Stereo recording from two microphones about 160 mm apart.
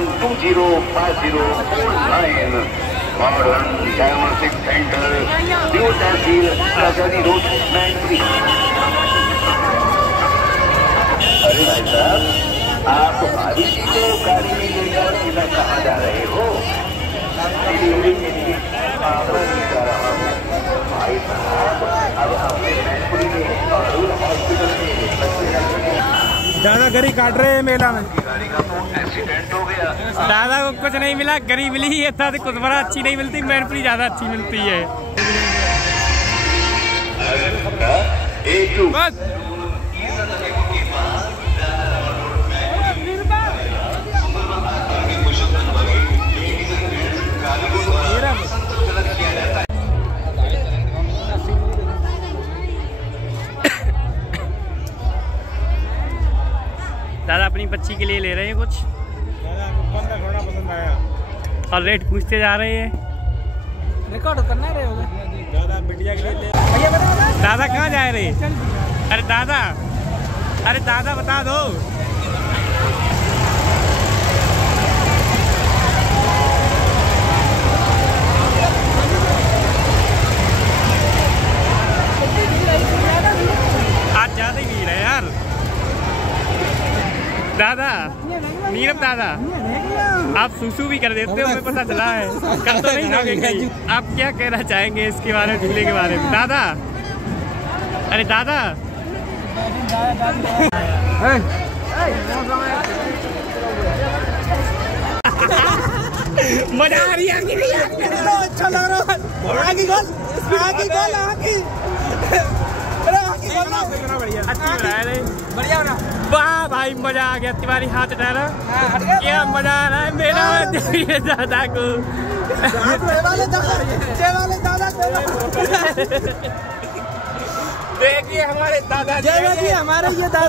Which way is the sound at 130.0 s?
20° right (ahead or behind).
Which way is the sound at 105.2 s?
65° right (ahead or behind).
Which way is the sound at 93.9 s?
10° right (ahead or behind).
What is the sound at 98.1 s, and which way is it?
Speech, centre (ahead or behind).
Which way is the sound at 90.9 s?
5° right (ahead or behind).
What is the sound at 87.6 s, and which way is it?
Speech, 10° right (ahead or behind).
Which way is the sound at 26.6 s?
45° left (ahead or behind).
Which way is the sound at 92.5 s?
80° right.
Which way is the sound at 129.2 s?
45° right (ahead or behind).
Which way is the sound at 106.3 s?
55° right (ahead or behind).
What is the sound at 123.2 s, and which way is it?
Speech, 30° right (ahead or behind).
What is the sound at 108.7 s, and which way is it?
Vehicle, 15° right (ahead or behind).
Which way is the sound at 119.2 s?
Centre (ahead or behind).